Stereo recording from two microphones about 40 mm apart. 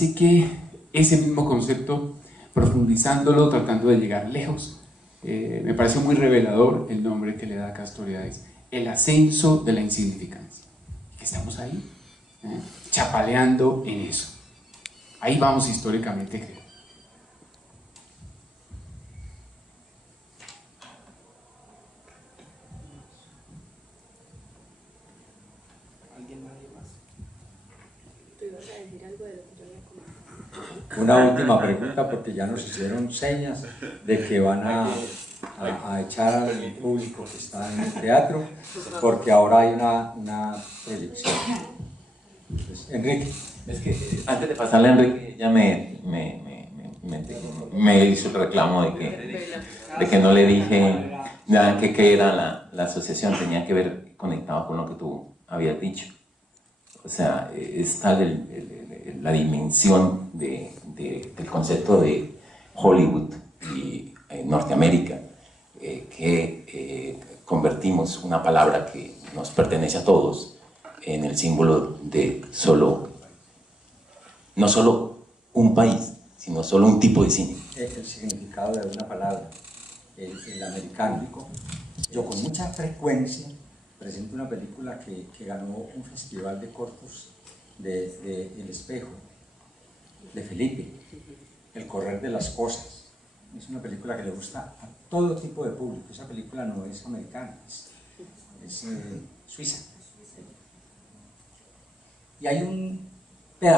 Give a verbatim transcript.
Así que ese mismo concepto, profundizándolo, tratando de llegar lejos, eh, me pareció muy revelador el nombre que le da Castoriadis: el ascenso de la insignificancia. Que estamos ahí, ¿eh? chapaleando en eso. Ahí vamos históricamente, creo. Una última pregunta, porque ya nos hicieron señas de que van a, a, a echar al público que está en el teatro, porque ahora hay una, una proyección. Entonces, Enrique. Es que antes de pasarle a Enrique, ya me, me, me, me, me hizo el reclamo de que, de que no le dije nada, que, que era la, la asociación, tenía que ver conectado con lo que tú habías dicho. O sea, es tal el, el, el, la dimensión de, de, del concepto de Hollywood y eh, Norteamérica, eh, que eh, convertimos una palabra que nos pertenece a todos en el símbolo de solo, no solo un país, sino solo un tipo de cine. Es el significado de una palabra, el, el americano. Yo con mucha frecuencia presento una película que, que ganó un festival de cortos de, de El Espejo, de Felipe, El correr de las cosas. Es una película que le gusta a todo tipo de público. Esa película no es americana, es, es eh, suiza. Y hay un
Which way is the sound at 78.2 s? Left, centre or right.
Centre.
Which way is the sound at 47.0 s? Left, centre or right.
Left.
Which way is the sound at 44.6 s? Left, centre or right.
Left.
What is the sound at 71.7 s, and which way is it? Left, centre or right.
Speech, centre.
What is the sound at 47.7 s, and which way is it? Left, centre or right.
A man's voice, left.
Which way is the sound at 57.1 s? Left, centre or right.
Left.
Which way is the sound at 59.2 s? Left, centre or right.
Left.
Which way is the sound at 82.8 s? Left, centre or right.
Centre.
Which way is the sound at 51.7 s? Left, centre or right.
Left.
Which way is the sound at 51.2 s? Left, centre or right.
Left.